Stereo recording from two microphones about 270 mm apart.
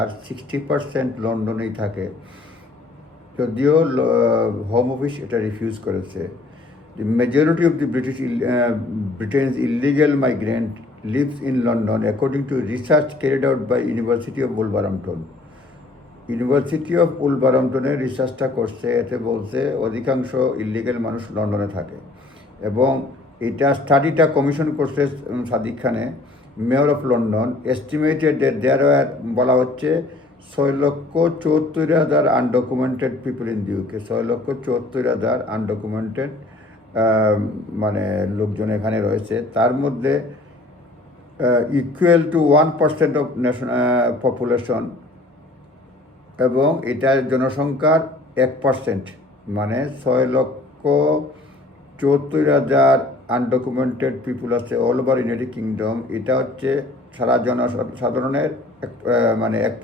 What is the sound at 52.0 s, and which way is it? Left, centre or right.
Speech, centre.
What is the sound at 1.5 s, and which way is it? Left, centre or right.
Speech, centre.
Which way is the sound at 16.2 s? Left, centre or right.
Centre.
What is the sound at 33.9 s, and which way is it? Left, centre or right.
Speech, centre.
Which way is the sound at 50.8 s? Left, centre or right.
Centre.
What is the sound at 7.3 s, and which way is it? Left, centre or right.
Speech, centre.